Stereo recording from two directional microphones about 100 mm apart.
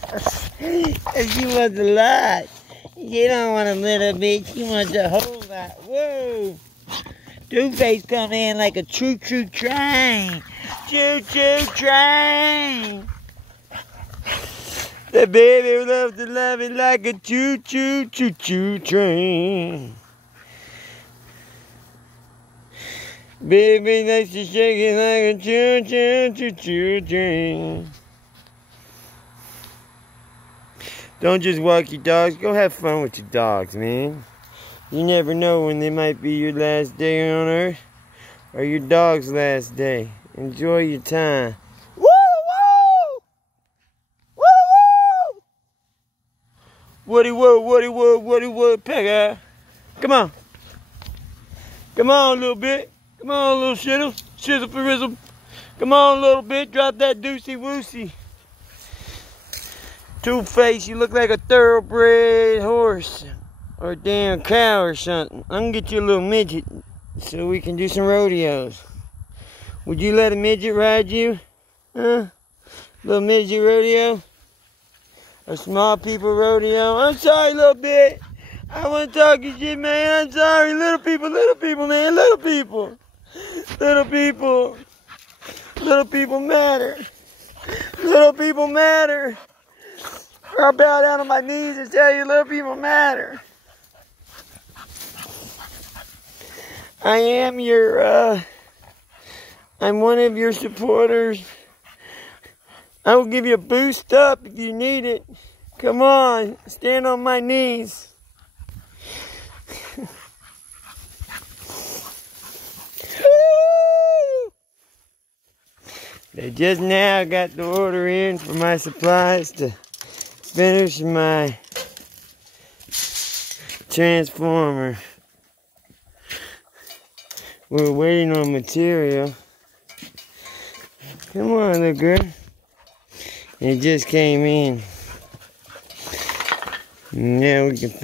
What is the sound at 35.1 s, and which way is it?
Speech, 25° left (ahead or behind).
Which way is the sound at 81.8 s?
35° left (ahead or behind).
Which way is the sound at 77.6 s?
35° left (ahead or behind).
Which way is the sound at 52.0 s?
30° left (ahead or behind).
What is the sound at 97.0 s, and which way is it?
Speech, 10° right (ahead or behind).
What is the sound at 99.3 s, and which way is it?
Speech, 10° left (ahead or behind).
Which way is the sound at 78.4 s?
10° left (ahead or behind).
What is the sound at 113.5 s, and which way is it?
Howl, 75° left (ahead or behind).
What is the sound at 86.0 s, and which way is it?
Speech, 60° left (ahead or behind).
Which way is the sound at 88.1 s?
55° left (ahead or behind).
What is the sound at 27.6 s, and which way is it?
Speech, 35° left (ahead or behind).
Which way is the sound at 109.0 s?
25° left (ahead or behind).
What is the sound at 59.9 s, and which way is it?
Speech, 10° left (ahead or behind).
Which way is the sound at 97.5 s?
5° left (ahead or behind).